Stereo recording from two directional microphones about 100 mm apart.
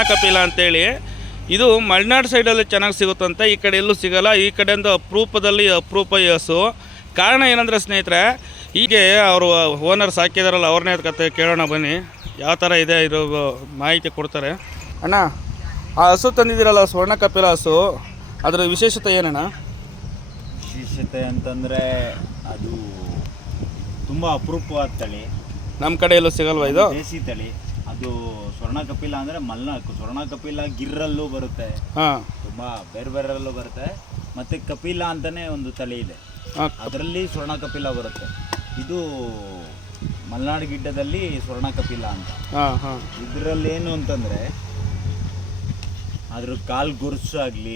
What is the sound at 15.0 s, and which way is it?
A man's voice, 30° right (ahead or behind).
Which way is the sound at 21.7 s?
40° right (ahead or behind).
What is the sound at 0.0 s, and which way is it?
Speech, 5° right (ahead or behind).